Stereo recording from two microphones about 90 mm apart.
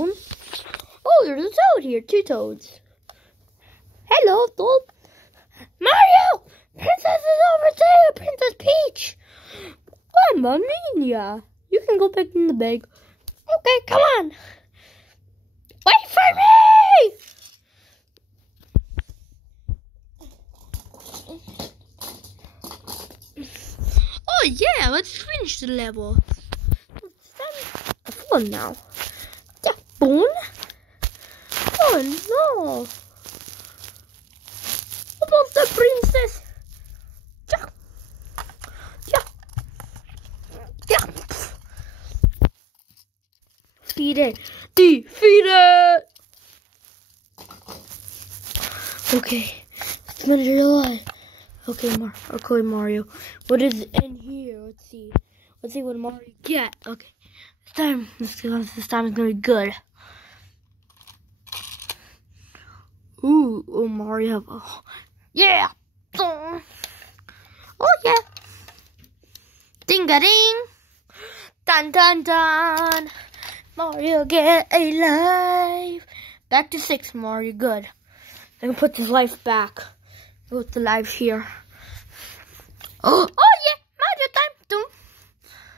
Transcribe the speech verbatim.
Oh, there's a toad here. Two toads. Hello, toad. Mario! Princess is over there! Princess Peach! Oh, Mamma Mia! You can go back in the bag. Okay, come on! Wait for me! Oh yeah, let's finish the level. It's fun now. Yeah, Boone? Oh no! About the princess? Yeah. Yeah. Yeah. Defeated. Defeated! Okay. Let's finish your life. Okay, Mar okay, Mario. What is in here? Let's see. Let's see what Mario get. Okay. This time, this, this time is gonna be good. Ooh, oh Mario. Oh, yeah. Oh yeah. Ding a ding. Dun dun dun. Mario get a life. Back to six, Mario. Good. I can put this life back. Put the life here. Oh, oh yeah, Mario time. Doom.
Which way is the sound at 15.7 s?
5° left (ahead or behind).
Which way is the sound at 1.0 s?
5° right (ahead or behind).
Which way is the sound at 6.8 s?
15° right (ahead or behind).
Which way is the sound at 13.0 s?
5° right (ahead or behind).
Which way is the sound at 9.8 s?
20° right (ahead or behind).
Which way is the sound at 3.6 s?
25° right (ahead or behind).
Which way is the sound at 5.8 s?
5° right (ahead or behind).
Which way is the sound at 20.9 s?
65° right (ahead or behind).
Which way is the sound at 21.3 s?
45° right (ahead or behind).